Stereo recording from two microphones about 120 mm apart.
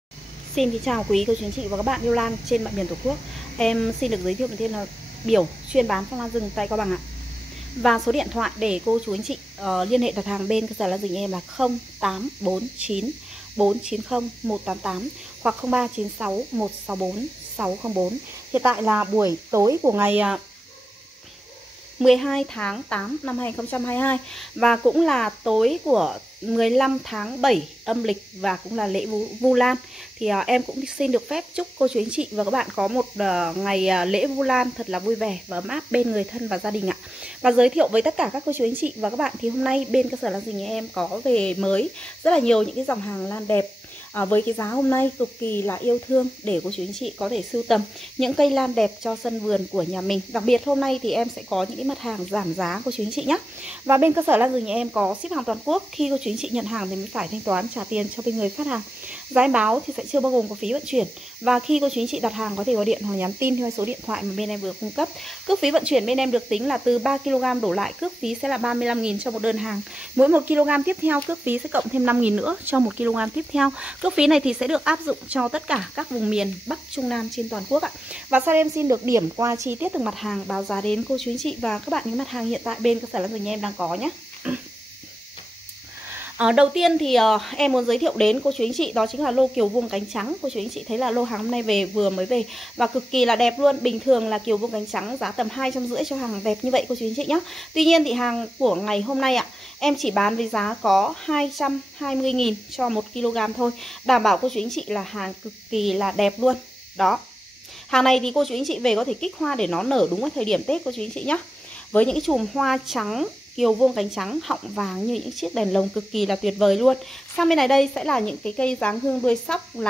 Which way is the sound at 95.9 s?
Centre (ahead or behind).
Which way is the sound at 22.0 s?
5° left (ahead or behind).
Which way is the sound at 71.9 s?
15° right (ahead or behind).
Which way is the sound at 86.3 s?
10° right (ahead or behind).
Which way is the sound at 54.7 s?
5° right (ahead or behind).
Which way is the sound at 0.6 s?
Centre (ahead or behind).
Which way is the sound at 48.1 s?
5° left (ahead or behind).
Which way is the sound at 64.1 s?
Centre (ahead or behind).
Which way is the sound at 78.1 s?
10° right (ahead or behind).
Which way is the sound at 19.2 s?
25° right (ahead or behind).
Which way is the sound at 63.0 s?
15° right (ahead or behind).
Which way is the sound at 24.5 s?
Centre (ahead or behind).